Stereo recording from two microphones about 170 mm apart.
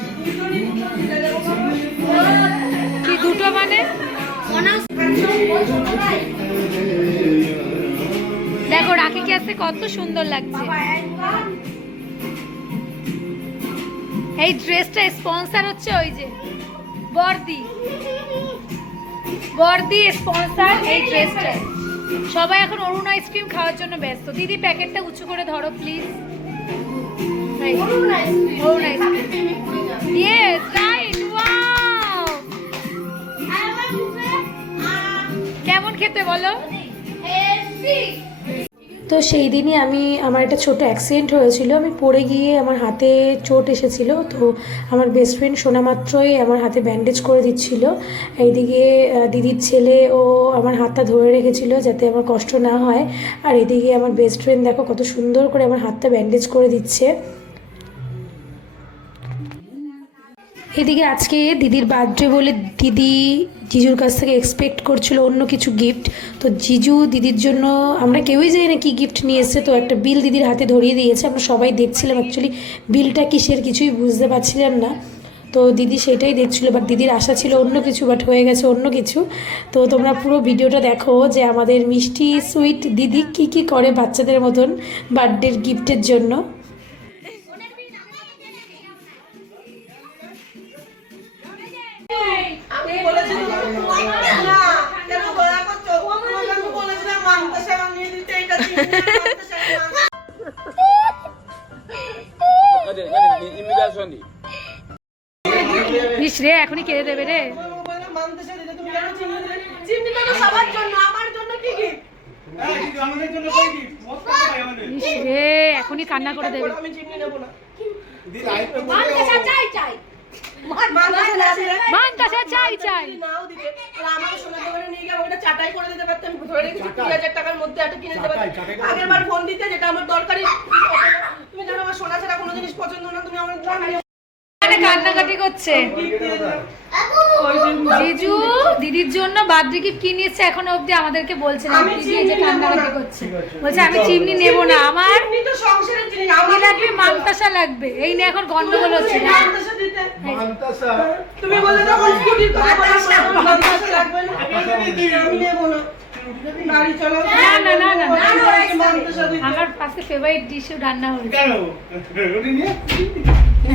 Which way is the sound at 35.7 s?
10° right (ahead or behind).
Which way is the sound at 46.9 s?
35° left (ahead or behind).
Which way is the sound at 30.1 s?
5° right (ahead or behind).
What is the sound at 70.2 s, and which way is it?
A woman's voice, 40° left (ahead or behind).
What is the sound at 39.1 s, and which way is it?
A woman's voice, 35° left (ahead or behind).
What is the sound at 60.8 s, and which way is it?
A woman's voice, 55° left (ahead or behind).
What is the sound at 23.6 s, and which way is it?
A woman's voice, 10° right (ahead or behind).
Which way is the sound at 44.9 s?
35° left (ahead or behind).